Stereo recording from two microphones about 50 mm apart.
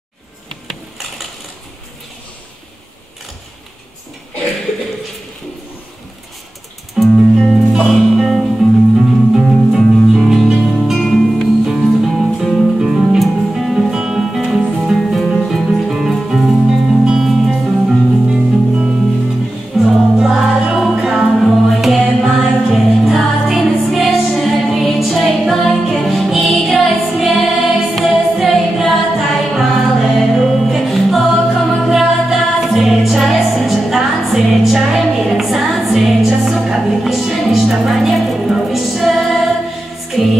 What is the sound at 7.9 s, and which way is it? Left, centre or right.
Music, centre.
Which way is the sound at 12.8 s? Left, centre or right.
Centre.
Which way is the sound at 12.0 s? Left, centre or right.
Centre.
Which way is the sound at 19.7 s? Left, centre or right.
Centre.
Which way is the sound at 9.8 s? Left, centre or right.
Centre.